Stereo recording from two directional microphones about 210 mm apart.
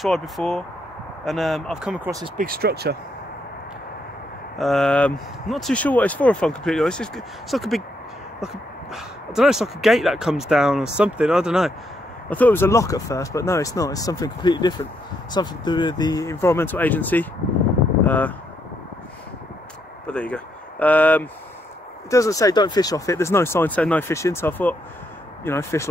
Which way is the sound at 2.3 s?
45° right (ahead or behind).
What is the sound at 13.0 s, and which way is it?
Speech, 15° left (ahead or behind).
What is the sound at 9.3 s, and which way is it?
Speech, centre (ahead or behind).